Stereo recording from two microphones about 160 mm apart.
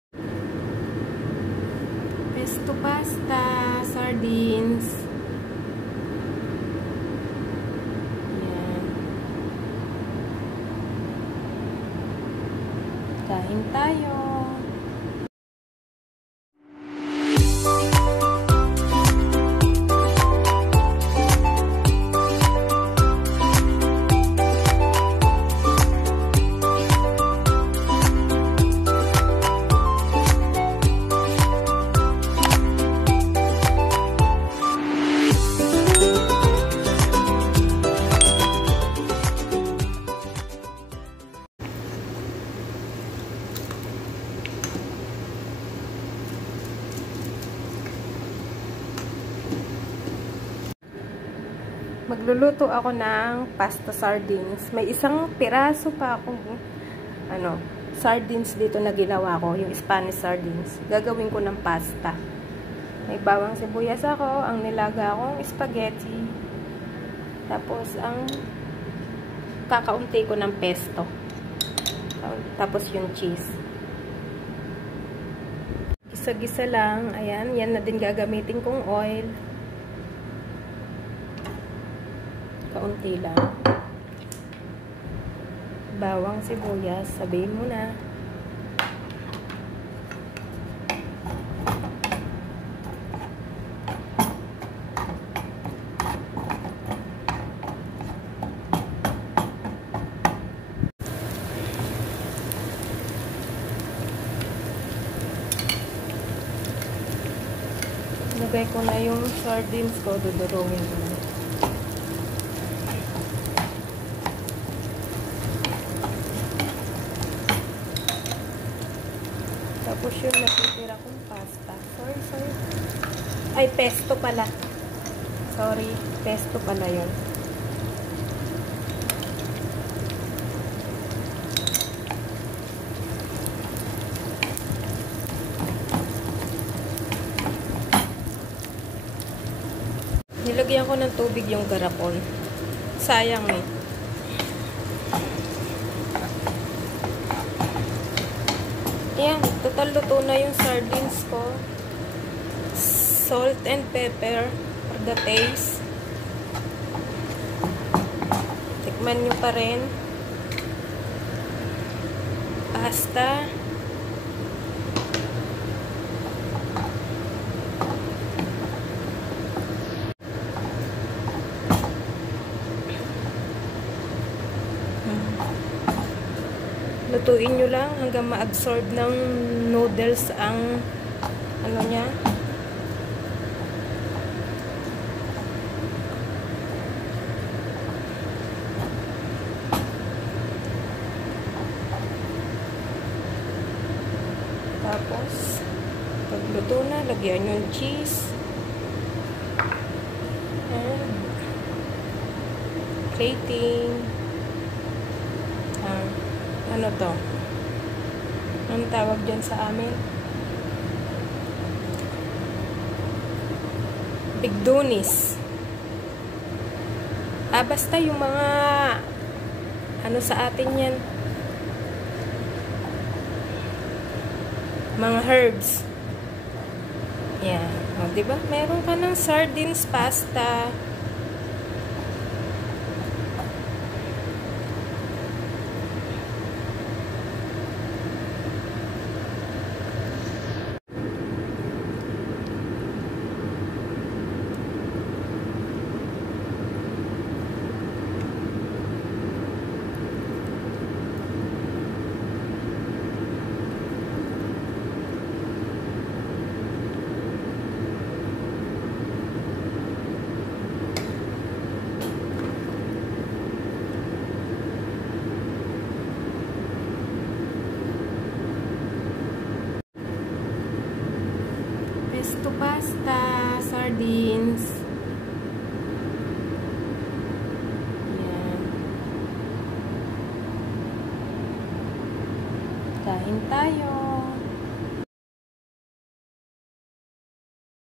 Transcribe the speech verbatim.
Pesto pasta, sardines. Yan. Kain tayo. Magluluto ako ng pasta sardines. May isang piraso pa akong ano, sardines dito na ginawa ko, yung Spanish sardines. Gagawin ko ng pasta. May bawang sibuyas ako, ang nilaga akong spaghetti. Tapos ang kakaunti ko ng pesto. Tapos yung cheese. Gisa-gisa lang. Ayan, yan na din gagamitin kong oil. Kaunti lang. Bawang sibuyas, sabihin mo na. Lagay ko na yung sardines ko, dudurungin ko na. Tapos yung natitira kong pasta. Sorry, sorry. Ay, pesto pala. Sorry, pesto pala yun. Nilagyan ko ng tubig yung garapon. Sayang eh. Ayan, total luto na yung sardines ko. Salt and pepper for the taste. Tikman nyo pa rin. Pasta. Lutuin nyo lang hanggang ma-absorb ng noodles ang ano niya. Tapos pag luto na, lagyan nyo yung cheese. And plating. Ah. Ano to? Anong tawag dyan sa amin? Bigdunis. Ah, basta yung mga ano sa atin yan. Mga herbs. Yan. O, diba? Meron ka ng sardines pasta. Pesto pasta, sardines. Yan. Kain tayo.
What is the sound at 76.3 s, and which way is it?
A woman's voice, 15° right (ahead or behind).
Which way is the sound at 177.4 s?
5° right (ahead or behind).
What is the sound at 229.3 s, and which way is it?
A woman's voice, centre (ahead or behind).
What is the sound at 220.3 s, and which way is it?
A woman's voice, 10° right (ahead or behind).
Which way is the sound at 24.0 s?
Centre (ahead or behind).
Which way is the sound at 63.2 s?
10° right (ahead or behind).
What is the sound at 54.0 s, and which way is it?
A woman's voice, 20° right (ahead or behind).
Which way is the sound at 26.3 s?
Centre (ahead or behind).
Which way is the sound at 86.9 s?
10° right (ahead or behind).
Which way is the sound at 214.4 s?
Centre (ahead or behind).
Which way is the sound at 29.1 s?
Centre (ahead or behind).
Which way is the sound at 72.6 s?
15° right (ahead or behind).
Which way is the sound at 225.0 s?
15° right (ahead or behind).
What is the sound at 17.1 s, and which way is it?
Music, centre (ahead or behind).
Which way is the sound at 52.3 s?
15° right (ahead or behind).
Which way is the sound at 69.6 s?
5° right (ahead or behind).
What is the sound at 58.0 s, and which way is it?
A woman's voice, 25° right (ahead or behind).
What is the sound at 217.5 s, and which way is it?
A woman's voice, 5° right (ahead or behind).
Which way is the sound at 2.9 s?
30° left (ahead or behind).